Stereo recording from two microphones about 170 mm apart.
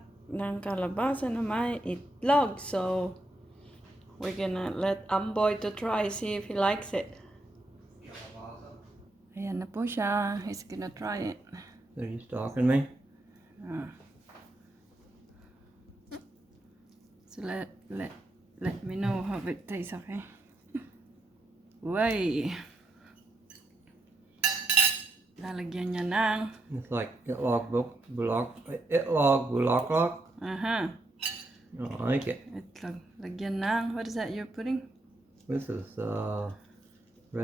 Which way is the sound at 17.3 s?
5° right (ahead or behind).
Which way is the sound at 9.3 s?
15° right (ahead or behind).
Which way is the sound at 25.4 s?
Centre (ahead or behind).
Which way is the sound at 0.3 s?
10° left (ahead or behind).